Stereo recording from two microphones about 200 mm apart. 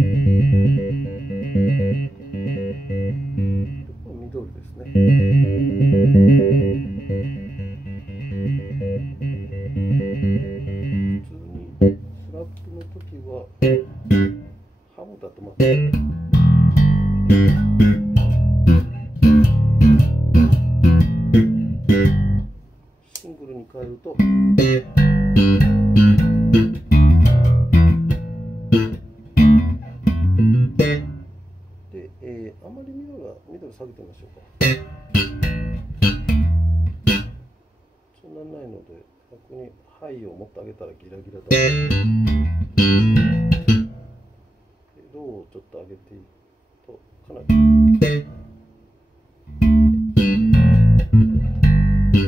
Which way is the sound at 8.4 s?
45° left (ahead or behind).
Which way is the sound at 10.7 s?
50° left (ahead or behind).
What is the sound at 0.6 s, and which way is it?
Music, 45° left (ahead or behind).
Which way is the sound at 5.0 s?
45° left (ahead or behind).